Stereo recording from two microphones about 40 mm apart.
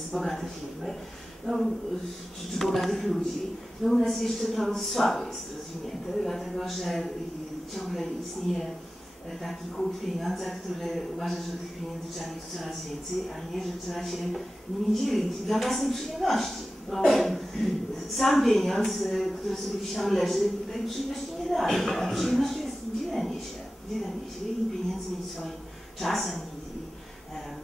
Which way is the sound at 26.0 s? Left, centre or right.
Centre.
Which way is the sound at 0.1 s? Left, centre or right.
Centre.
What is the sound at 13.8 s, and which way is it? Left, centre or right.
Speech, centre.